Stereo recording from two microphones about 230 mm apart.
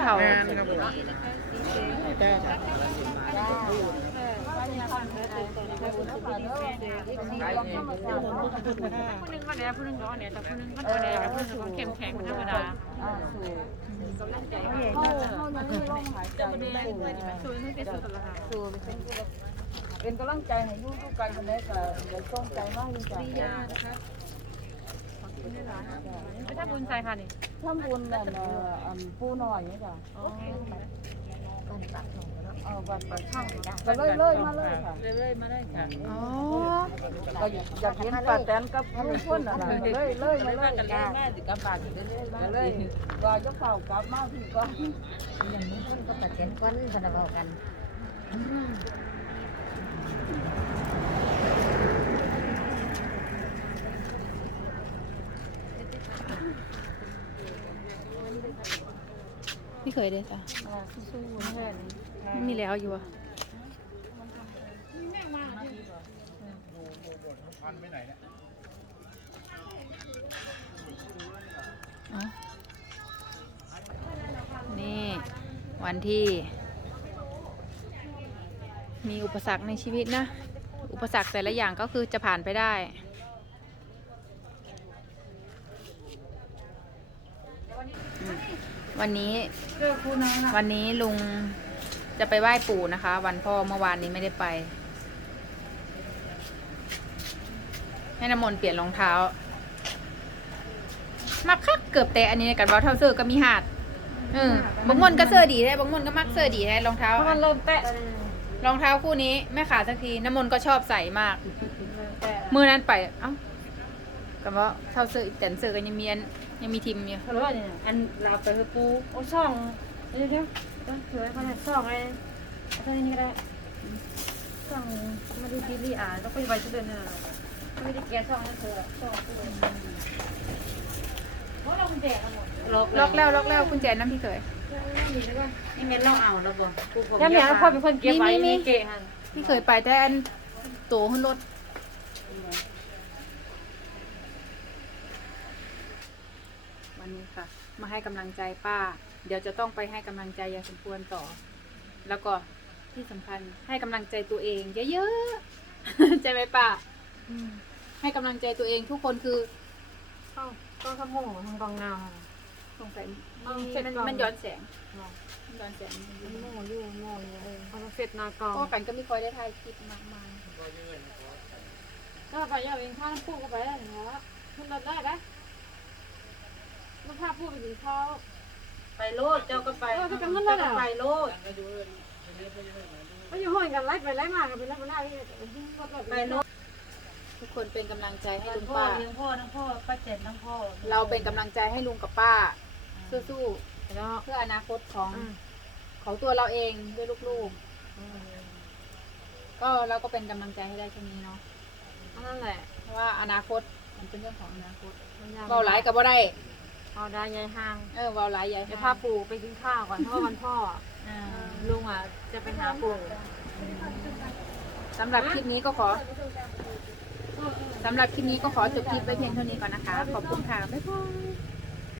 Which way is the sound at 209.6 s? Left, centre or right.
Centre.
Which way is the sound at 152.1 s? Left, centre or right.
Centre.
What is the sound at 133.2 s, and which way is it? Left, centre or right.
Speech, centre.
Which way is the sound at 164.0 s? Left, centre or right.
Centre.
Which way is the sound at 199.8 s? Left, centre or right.
Centre.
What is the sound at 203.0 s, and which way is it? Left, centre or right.
Speech, centre.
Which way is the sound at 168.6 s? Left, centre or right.
Centre.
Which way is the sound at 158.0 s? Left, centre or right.
Centre.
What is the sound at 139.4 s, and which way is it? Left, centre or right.
Speech, centre.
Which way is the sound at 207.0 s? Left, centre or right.
Centre.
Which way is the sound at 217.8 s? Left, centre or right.
Centre.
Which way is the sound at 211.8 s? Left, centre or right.
Centre.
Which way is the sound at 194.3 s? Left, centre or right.
Centre.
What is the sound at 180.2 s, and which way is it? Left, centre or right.
Speech, right.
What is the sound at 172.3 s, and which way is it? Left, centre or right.
Speech, centre.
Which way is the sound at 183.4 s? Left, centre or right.
Centre.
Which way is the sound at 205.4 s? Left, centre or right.
Left.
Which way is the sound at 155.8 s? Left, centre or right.
Centre.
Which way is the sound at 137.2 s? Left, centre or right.
Centre.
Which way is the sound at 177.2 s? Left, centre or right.
Centre.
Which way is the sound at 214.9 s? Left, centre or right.
Centre.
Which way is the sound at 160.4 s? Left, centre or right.
Centre.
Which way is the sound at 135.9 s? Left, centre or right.
Left.